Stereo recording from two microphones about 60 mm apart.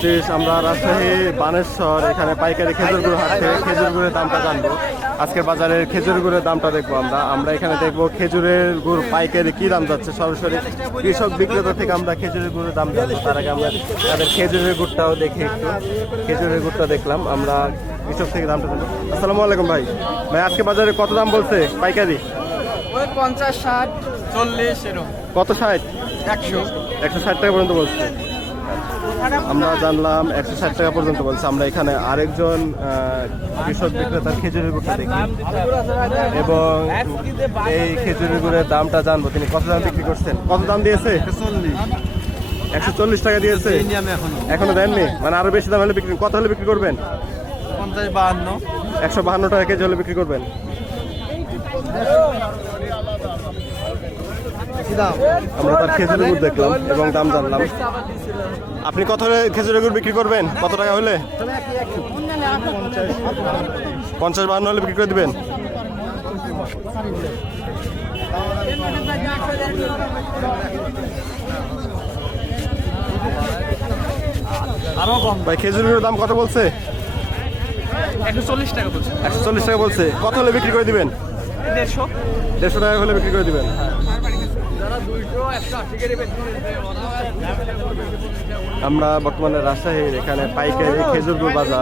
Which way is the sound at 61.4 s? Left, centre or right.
Left.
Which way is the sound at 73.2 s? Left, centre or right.
Left.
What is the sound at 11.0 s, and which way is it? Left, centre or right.
Speech, right.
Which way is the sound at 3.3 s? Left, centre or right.
Right.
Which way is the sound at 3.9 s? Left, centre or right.
Right.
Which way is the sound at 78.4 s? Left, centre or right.
Centre.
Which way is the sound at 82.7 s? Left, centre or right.
Right.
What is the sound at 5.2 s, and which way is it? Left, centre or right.
Speech, right.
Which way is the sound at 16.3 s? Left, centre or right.
Right.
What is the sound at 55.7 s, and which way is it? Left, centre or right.
A man's voice, right.